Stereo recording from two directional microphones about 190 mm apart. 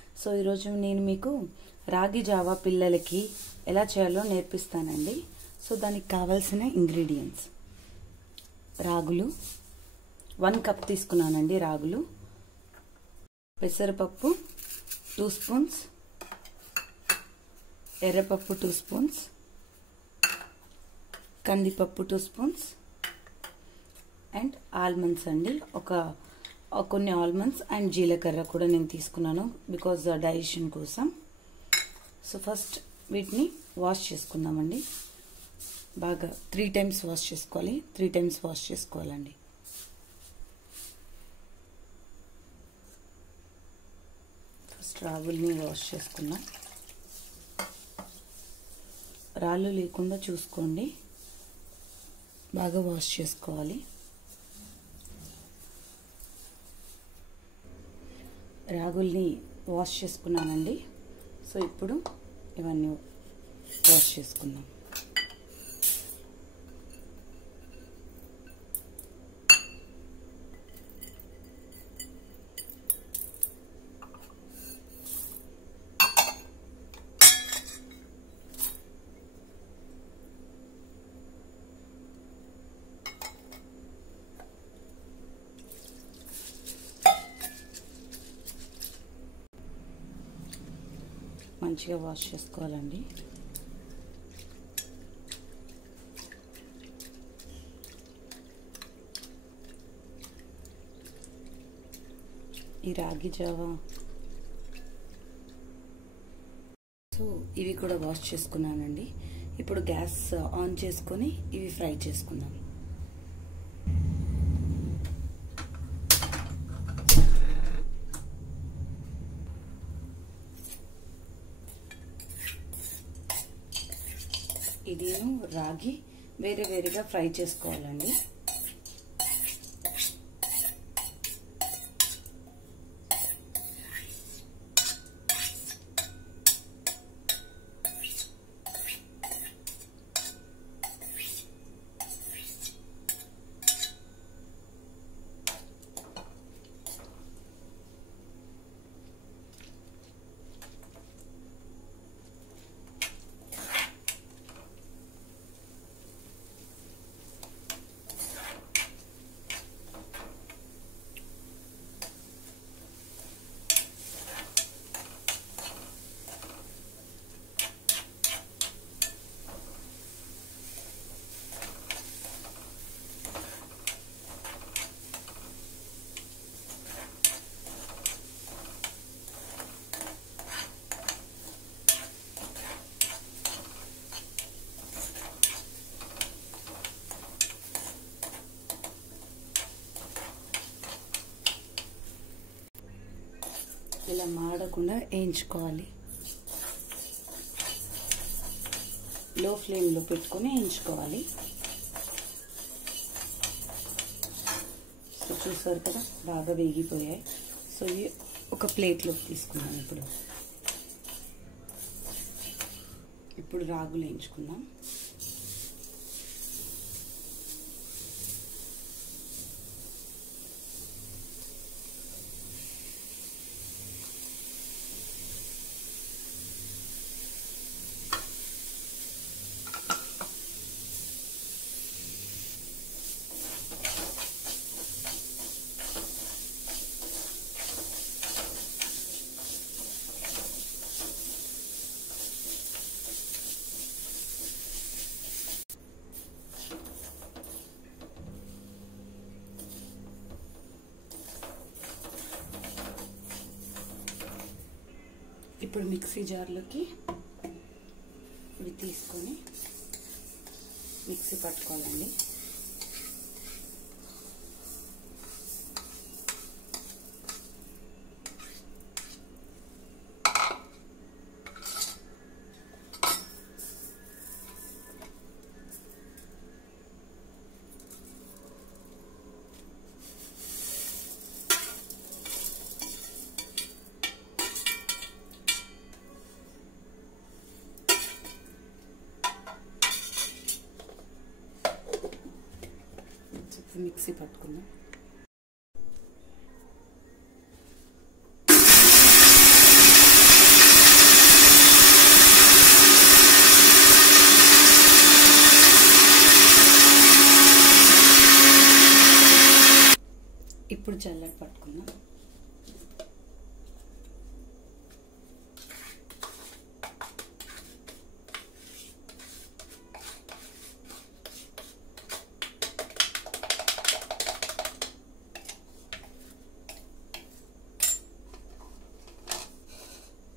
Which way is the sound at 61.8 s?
20° right (ahead or behind).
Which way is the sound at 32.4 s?
30° right (ahead or behind).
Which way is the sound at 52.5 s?
40° right (ahead or behind).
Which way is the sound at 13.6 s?
25° right (ahead or behind).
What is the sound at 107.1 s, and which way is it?
A woman's voice, 45° right (ahead or behind).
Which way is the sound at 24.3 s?
25° right (ahead or behind).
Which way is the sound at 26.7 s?
25° right (ahead or behind).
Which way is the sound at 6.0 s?
35° right (ahead or behind).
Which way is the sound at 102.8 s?
35° right (ahead or behind).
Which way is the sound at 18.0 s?
30° right (ahead or behind).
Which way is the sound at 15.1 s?
25° right (ahead or behind).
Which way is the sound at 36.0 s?
35° right (ahead or behind).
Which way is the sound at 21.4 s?
40° right (ahead or behind).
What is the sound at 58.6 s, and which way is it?
Speech, 35° right (ahead or behind).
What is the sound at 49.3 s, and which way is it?
Speech, 30° right (ahead or behind).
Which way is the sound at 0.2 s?
25° right (ahead or behind).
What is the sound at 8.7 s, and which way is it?
Speech, 30° right (ahead or behind).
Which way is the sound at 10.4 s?
25° right (ahead or behind).